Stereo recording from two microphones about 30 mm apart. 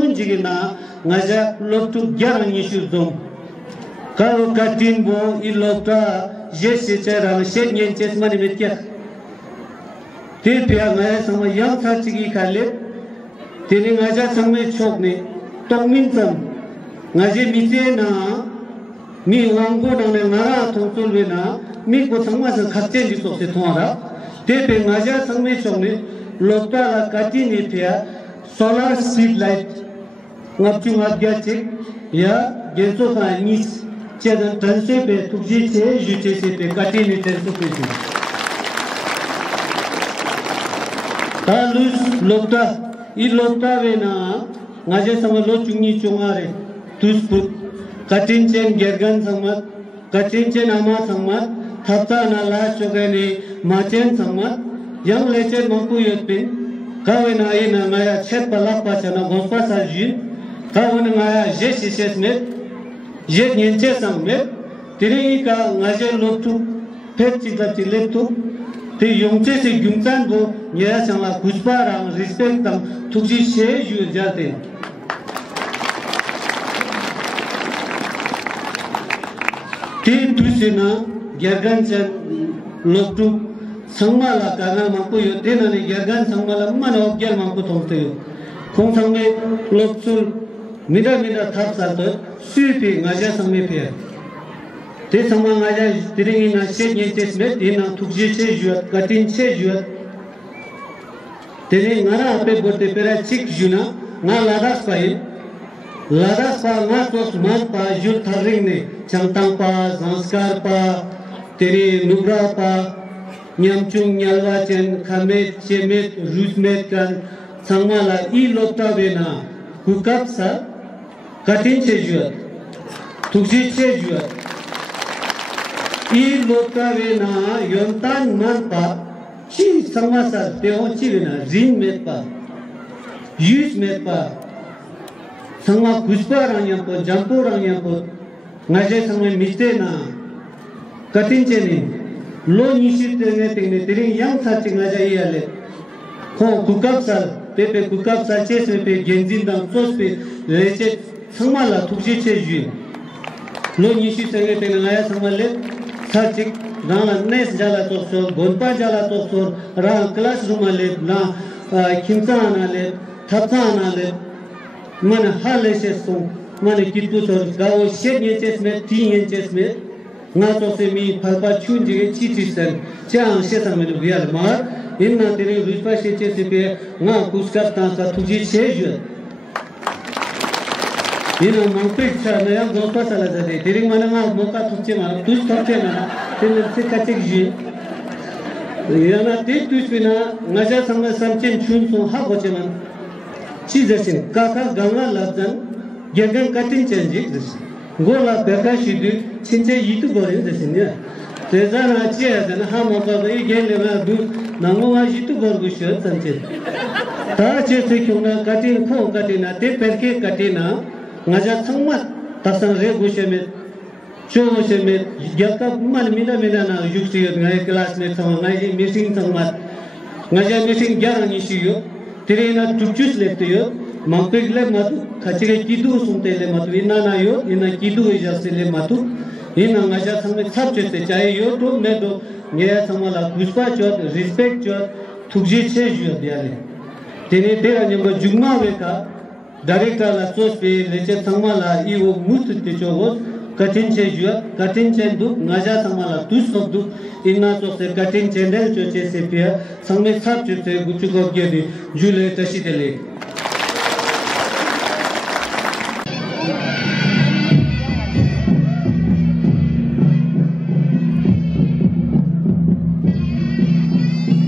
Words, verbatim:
Jigina ngaja loktu gyarang yishudum kau katimbo ilokta jesi cerang senyen cesmani metkia te pya ngaya sama yang tha chigi khale teni ngaja samme chokne tongmin sam ngaje mite na mi wanggo nang nara thongsul na mi ko samma sa khachen ji so se thora te pe ngaja samme chokne lokta la katini pya solar street light ngapchu ngapya che ya genso ka nis che dan tanse pe tukji che jute se pe katini tenso pe ta lus lokta i lokta ve na ngaje samalo chungni chungare tusput katin chen gergan samat katin chen ama samat thapta na la chogane machen samat yang leche mangku yotpin kawena ina ngaya chet palak pachana gospa sajin kawena ngaya jesi sesmet jet nyenche sammet tiri ka ngaje loktu pet chita tileptu te yongche se gyumtan bo nyaya changa kujpa rang respect tam tukji she yu jate te tusina gergan chan loktu Sangmala kana mampu yo dena ni gergan sangmala mana objel mampu thongte yo khong sangme loksul mida mida thap sarto supi ngaja sangme phe te sangma ngaja tiringi na she nye tesme dena thukje che juat katin che juat tene ngara ape bote pera chik juna nga ladas pai ladas pa nga tos man pa jul tharing ne changtang pa sanskar pa tere nubra pa nyamchung nyalwa chen khamet chemet ruzmet kan sangmala i lokta bena hukap sa katin che juat tukji che juat i lokta bena yontan man pa chi sangmasa teon chi bena rin met pa yus met pa sangma kujpa rang yampo jampo rang yampo ngaje sangme miste na katin che ni lo nishit tenge tenge tering yang sachi ngaja iyale ko kukapsal pepe kukapsal chesme pe genzin dang sos pe leche sangmala tukji che juin lo nishit tenge tenge ngaya sangmale sachi rana nes jala toksor gonpa jala toksor rana classroom ale na kimsa anale thapsa anale mana hale sesum mana kitu sor gawo shet nye chesme ti nye chesme nga to se mi phalpa chun ji chi chi san chang she sam me bial mar inna tere rujpa she che se pe nga kuskap ta sa tuji che ju ina mangpe cha na ya go pa sala da de tere mana nga moka tuche mar tuj tuche na tere se ka che ji yana te tuj bina nga ja sam sam chen chun so ha go che man chi ja chen ka ka ganga labjan gergan katin chen ji gola beka shidu chinche yitu gorin desinde teza na che dana ha moba dai gele na du nango ha yitu gorgu sho sanche ta che se kyona katin kho katina te perke katina ngaja thangma tasan re gusheme cho sheme gyaka mal mina mina na yukti ngai class me thang ngai meeting thangma ngaja meeting gyara ni shiyo terena tuchus lepte yo Mampegle matu, kachige kidu sumtele matu, ina na yo, ina kidu ijasile matu, ina ngaja samne sab chete chahe yo to me do ngeya samala kujpa chot, respect chot, thukji che juya biyale. Tene tera nyamba jugma veka, director la sos pe leche samala i wo mutu te chogos, katin che juya, katin chen du, ngaja samala tu sob du, ina to se katin chendel cho che se pia, samne sab chete guchukop gedi, jule tashitele.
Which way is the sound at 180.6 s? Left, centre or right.
Centre.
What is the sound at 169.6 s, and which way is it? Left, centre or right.
A man's voice, left.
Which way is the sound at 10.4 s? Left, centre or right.
Left.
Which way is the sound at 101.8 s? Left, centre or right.
Centre.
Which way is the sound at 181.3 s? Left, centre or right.
Centre.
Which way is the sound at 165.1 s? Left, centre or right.
Left.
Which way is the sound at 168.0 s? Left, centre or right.
Left.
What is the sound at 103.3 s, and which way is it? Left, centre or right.
A man's voice, centre.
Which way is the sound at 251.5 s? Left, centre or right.
Centre.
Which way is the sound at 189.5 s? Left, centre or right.
Left.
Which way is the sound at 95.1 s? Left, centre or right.
Left.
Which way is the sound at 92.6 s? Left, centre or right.
Left.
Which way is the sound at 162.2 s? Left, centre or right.
Centre.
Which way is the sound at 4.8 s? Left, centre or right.
Left.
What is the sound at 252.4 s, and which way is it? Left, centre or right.
A man's voice, left.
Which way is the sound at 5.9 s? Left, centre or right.
Centre.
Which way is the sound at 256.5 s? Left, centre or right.
Left.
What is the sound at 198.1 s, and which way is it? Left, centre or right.
A man's voice, left.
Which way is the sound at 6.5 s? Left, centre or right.
Centre.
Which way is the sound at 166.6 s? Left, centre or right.
Centre.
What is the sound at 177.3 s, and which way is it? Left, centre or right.
Speech, centre.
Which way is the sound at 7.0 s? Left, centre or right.
Centre.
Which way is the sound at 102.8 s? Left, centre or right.
Left.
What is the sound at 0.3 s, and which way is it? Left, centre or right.
Speech, left.